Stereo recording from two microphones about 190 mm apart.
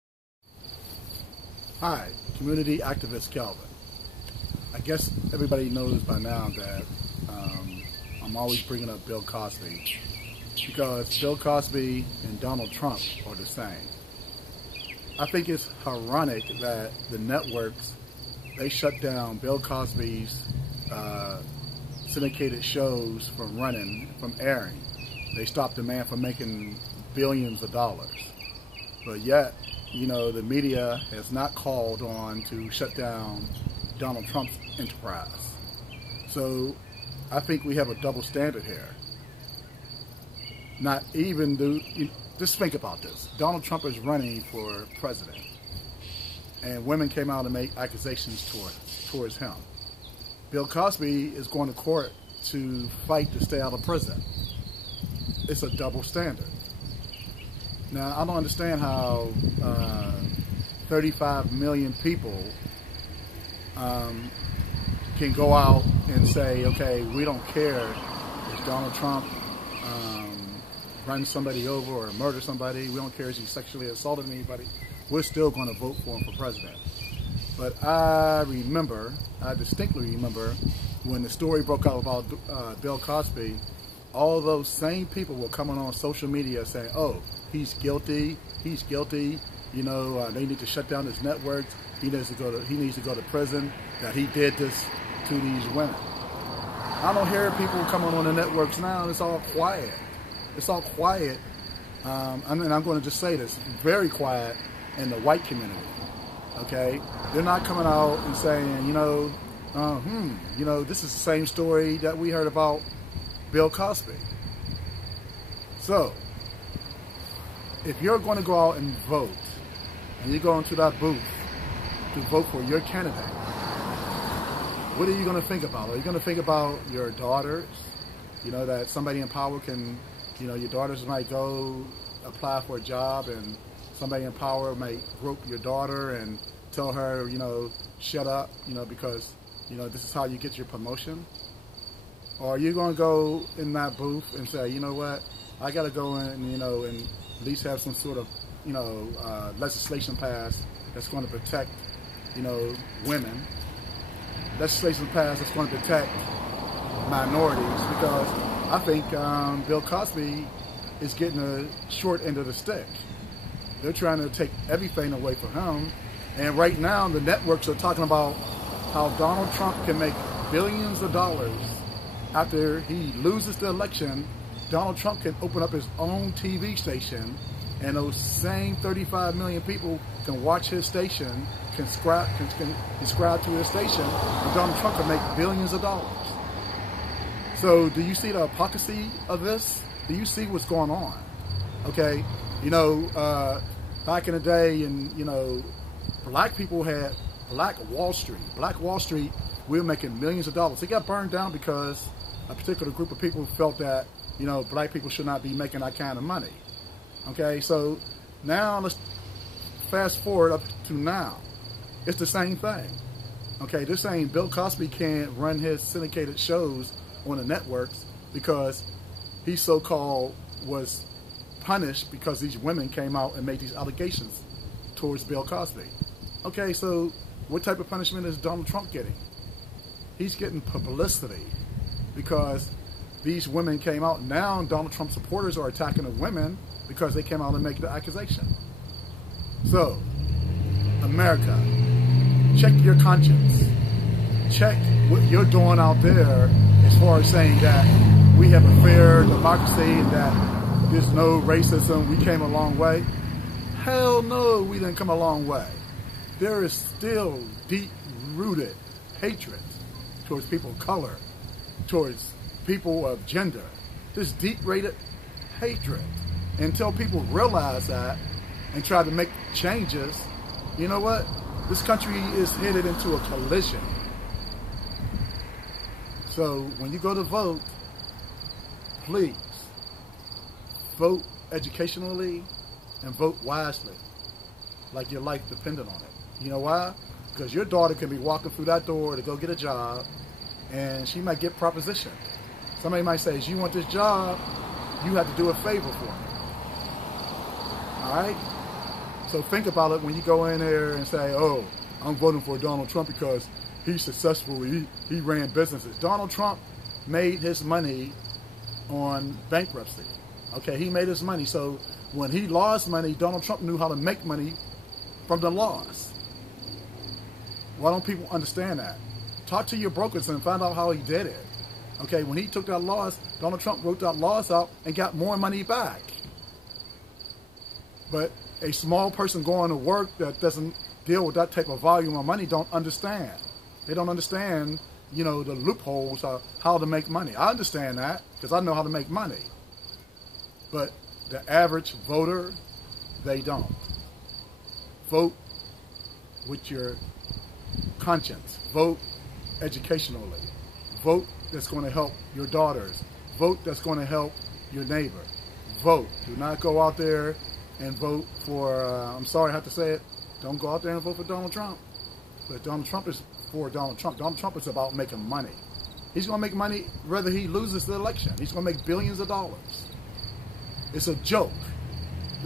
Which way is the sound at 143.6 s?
5° left (ahead or behind).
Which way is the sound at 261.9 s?
5° left (ahead or behind).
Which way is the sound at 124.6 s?
35° left (ahead or behind).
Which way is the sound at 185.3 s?
10° left (ahead or behind).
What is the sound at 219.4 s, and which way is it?
Speech, 10° left (ahead or behind).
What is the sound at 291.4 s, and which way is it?
Speech, 5° left (ahead or behind).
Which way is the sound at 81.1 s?
5° left (ahead or behind).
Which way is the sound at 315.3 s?
5° left (ahead or behind).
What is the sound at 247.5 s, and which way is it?
Speech, 55° left (ahead or behind).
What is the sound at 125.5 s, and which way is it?
Speech, 5° left (ahead or behind).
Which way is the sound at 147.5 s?
5° left (ahead or behind).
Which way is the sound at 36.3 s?
10° left (ahead or behind).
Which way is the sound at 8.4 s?
10° left (ahead or behind).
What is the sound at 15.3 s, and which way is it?
Speech, 5° left (ahead or behind).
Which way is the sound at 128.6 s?
5° left (ahead or behind).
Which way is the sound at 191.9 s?
5° left (ahead or behind).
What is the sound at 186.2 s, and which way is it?
Cricket, 40° right (ahead or behind).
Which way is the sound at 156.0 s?
45° right (ahead or behind).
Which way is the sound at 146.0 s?
10° right (ahead or behind).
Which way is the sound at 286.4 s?
5° left (ahead or behind).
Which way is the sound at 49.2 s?
5° left (ahead or behind).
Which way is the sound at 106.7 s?
10° left (ahead or behind).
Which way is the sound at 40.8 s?
5° left (ahead or behind).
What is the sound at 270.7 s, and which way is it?
Cricket, 5° left (ahead or behind).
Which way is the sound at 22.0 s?
10° left (ahead or behind).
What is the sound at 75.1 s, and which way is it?
Cricket, 10° left (ahead or behind).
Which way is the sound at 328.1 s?
5° left (ahead or behind).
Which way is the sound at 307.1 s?
5° left (ahead or behind).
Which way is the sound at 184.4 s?
10° left (ahead or behind).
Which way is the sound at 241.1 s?
5° left (ahead or behind).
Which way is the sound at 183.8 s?
30° left (ahead or behind).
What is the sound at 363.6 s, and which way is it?
Cricket, 5° left (ahead or behind).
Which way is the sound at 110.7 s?
10° left (ahead or behind).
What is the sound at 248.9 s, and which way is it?
Cricket, 10° left (ahead or behind).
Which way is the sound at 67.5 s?
5° right (ahead or behind).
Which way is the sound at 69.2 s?
35° left (ahead or behind).